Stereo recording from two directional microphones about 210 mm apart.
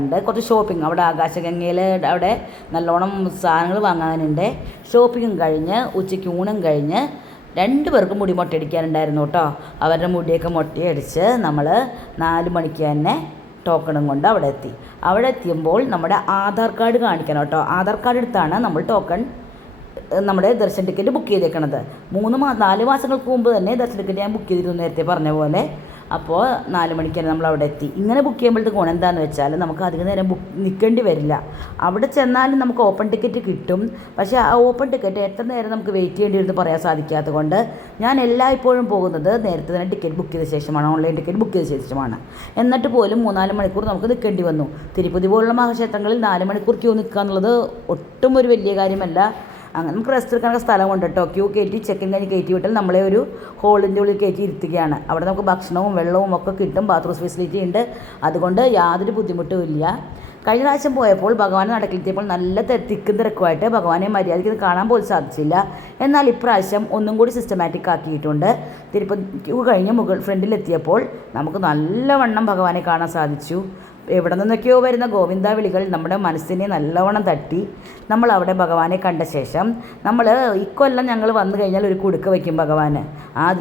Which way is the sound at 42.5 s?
15° left (ahead or behind).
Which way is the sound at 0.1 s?
5° left (ahead or behind).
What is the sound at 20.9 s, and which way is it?
A woman's voice, 10° left (ahead or behind).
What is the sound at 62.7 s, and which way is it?
A woman's voice, 10° left (ahead or behind).